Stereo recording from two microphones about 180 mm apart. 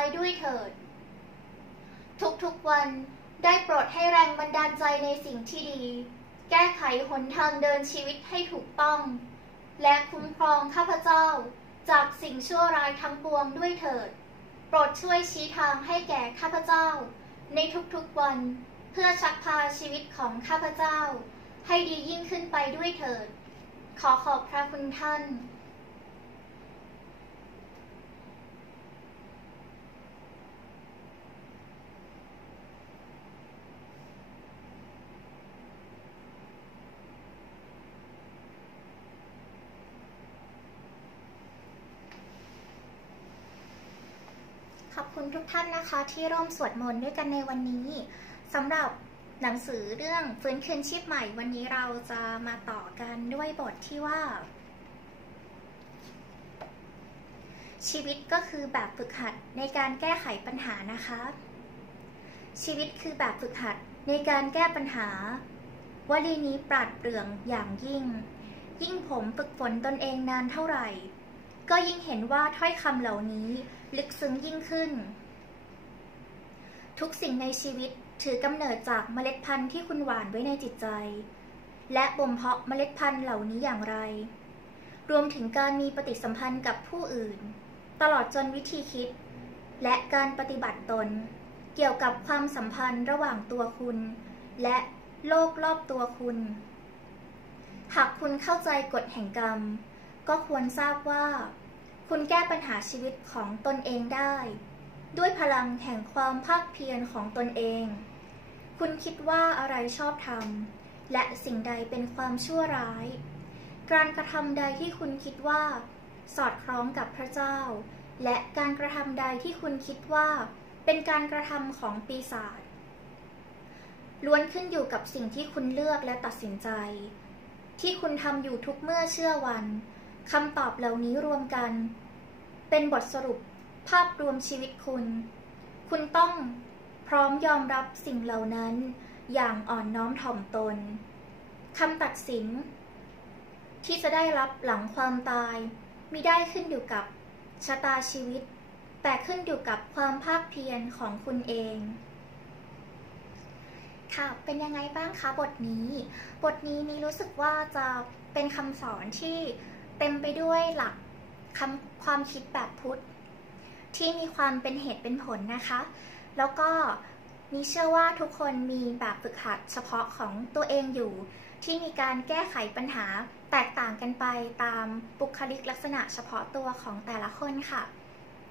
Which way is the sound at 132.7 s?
15° left (ahead or behind).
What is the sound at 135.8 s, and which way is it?
A woman's voice, 15° left (ahead or behind).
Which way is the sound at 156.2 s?
15° left (ahead or behind).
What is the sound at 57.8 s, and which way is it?
A woman's voice, 15° left (ahead or behind).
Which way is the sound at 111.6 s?
15° left (ahead or behind).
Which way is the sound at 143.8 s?
15° left (ahead or behind).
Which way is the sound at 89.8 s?
10° left (ahead or behind).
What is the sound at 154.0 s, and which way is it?
A woman's voice, 15° left (ahead or behind).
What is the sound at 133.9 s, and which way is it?
A woman's voice, 15° left (ahead or behind).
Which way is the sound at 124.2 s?
15° left (ahead or behind).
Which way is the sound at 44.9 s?
15° left (ahead or behind).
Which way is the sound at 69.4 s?
15° left (ahead or behind).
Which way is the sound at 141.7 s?
15° left (ahead or behind).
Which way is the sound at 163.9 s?
15° left (ahead or behind).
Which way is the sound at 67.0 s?
15° left (ahead or behind).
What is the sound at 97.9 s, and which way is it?
A woman's voice, 15° left (ahead or behind).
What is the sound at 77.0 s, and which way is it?
A woman's voice, 15° left (ahead or behind).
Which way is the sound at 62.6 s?
15° left (ahead or behind).